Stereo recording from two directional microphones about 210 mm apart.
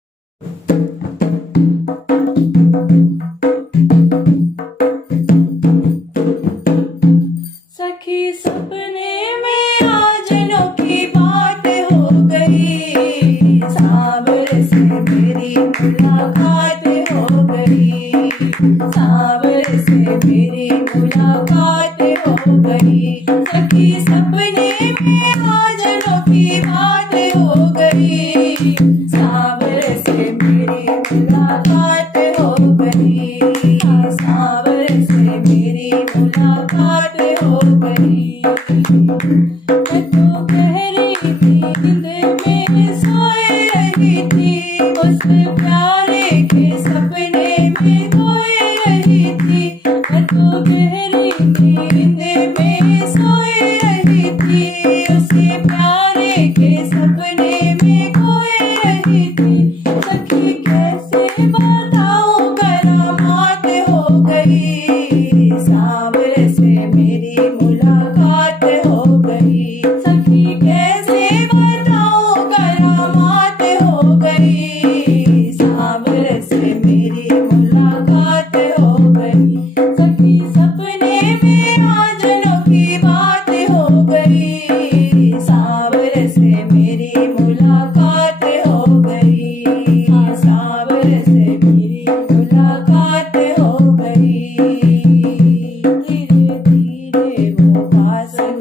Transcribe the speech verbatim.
सखी सपने में आज अनोखी बात हो गई, सांवरे से मेरी मुलाकात हो गई, सांवरे से मेरी मुलाकात हो गई। सखी सपने में आज अनोखी बात हो गई, सांवरे से मेरी मुलाकात हो गई, सांवरे से मेरी मुलाकात हो गई। मैं तो कह रही थी नींद में सोए रही थी, उस प्यारे के सपने में खोए रही थी। मैं तो कह रही थी नींद में सोए रही थी, उस प्यारे के सपने में खोए रही थी। सखी कैसे बताऊं करामात हो गई, सांवरे से मेरी मुलाकात हो गई। सखी कैसे बताऊं करामात हो गई, सांवरे से मेरी मुलाकात हो गई। सखी सपने में आज अनोखी बात हो गई, सांवरे से मेरी मुलाकात हो गई, सांवरे से मेरी मुलाकात हो गई। धीरे धीरे वो पास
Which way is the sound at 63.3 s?
35° left (ahead or behind).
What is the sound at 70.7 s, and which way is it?
Music, 35° left (ahead or behind).